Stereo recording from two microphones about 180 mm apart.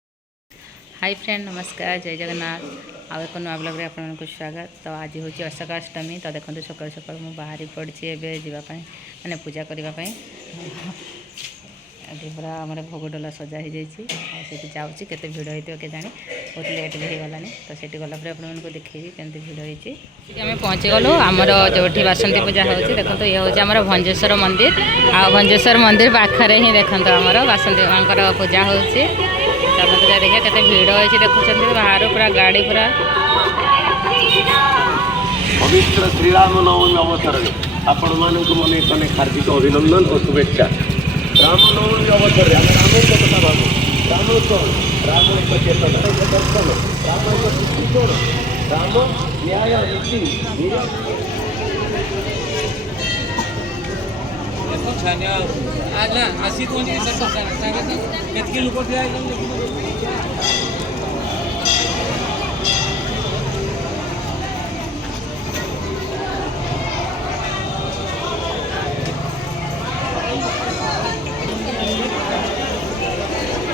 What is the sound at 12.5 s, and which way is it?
Speech, 5° left (ahead or behind).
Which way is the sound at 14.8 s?
15° right (ahead or behind).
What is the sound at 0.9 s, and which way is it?
Speech, 15° right (ahead or behind).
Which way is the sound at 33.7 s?
Centre (ahead or behind).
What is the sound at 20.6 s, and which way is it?
Speech, 20° left (ahead or behind).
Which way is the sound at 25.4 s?
25° left (ahead or behind).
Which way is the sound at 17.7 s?
5° right (ahead or behind).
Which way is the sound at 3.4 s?
10° right (ahead or behind).